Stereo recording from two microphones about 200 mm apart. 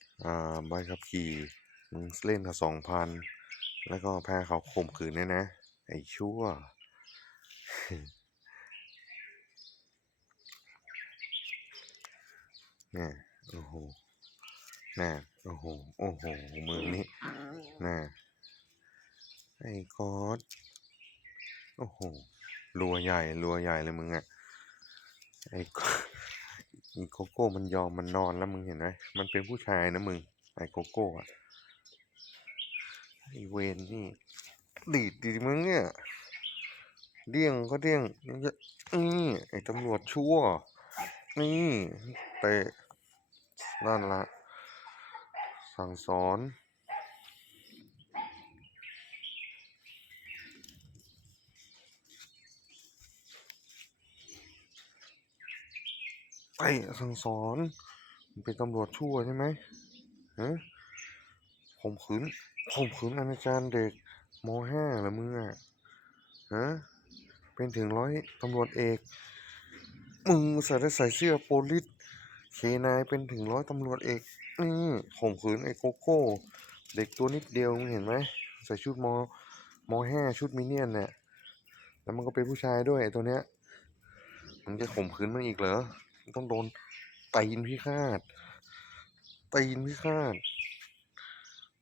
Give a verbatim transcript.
อ่าใบขับขี่มึงเล่นกับสองพันแล้วก็แพ้เขาข่มขืนเนี่ยนะไอ้ชั่ว เนี่ยโอ้โหน่ะโอ้โหโอ้โหมึงนี่น่ะไอ้กอดโอ้โหรัวใหญ่รัวใหญ่เลยมึงอ่ะไอ้โกโก้มันยอมมันนอนแล้วมึงเห็นไหมมันเป็นผู้ชายนะมึงไอ้โกโก้อะไอ้เวนนี่ดีดดีมึงเนี่ยเดี้ยงก็เดี้ยงนี่ไอ้ตำรวจชั่วนี่เตะนั่นละสั่งสอนไอ้สั่งสอนมันเป็นตำรวจชั่วใช่ไหมฮะข่มขืนข่มขืนอนาจารเด็กม.ห้าเหรอมึงอ่ะฮะเป็นถึงร้อยตำรวจเอกมึงใส่ได้ใส่เสื้อโปลิสเคนายเป็นถึงร้อยตำรวจเอกนี่ข่มขืนไอ้โกโก้เด็กตัวนิดเดียวมึงเห็นไหมใส่ชุดมม.ห้าชุดมิเนียนเนี่ยแล้วมันก็เป็นผู้ชายด้วยไอ้ตัวเนี้ยมันจะข่มขืนมันอีกเหรอต้องโดนตีนพิฆาตตีนพิฆาต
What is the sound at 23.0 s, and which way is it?
Speech, 25° left (ahead or behind).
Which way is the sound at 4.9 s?
15° left (ahead or behind).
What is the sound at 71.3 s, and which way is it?
Speech, 35° left (ahead or behind).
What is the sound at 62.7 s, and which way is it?
Speech, 20° left (ahead or behind).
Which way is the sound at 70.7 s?
25° left (ahead or behind).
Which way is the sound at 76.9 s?
15° left (ahead or behind).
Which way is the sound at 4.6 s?
30° left (ahead or behind).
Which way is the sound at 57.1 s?
30° left (ahead or behind).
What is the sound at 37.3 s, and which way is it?
Speech, 15° left (ahead or behind).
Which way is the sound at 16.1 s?
30° left (ahead or behind).